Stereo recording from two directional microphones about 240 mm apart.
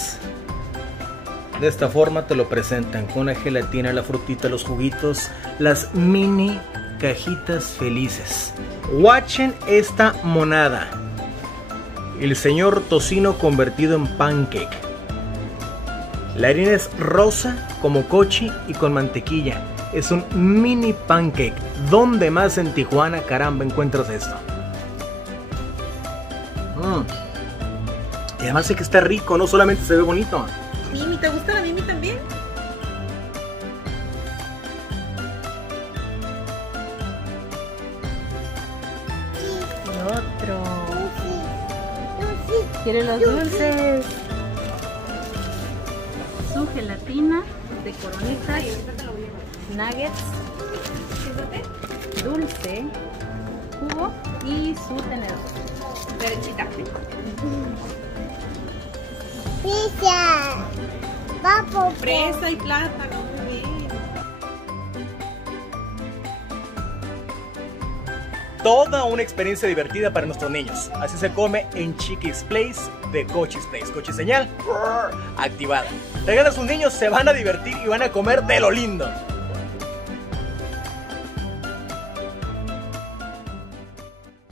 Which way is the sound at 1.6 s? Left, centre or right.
Centre.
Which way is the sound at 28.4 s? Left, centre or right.
Centre.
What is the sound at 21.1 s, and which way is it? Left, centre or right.
Speech, centre.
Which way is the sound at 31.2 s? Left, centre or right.
Right.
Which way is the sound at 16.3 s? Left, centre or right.
Centre.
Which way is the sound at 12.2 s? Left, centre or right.
Centre.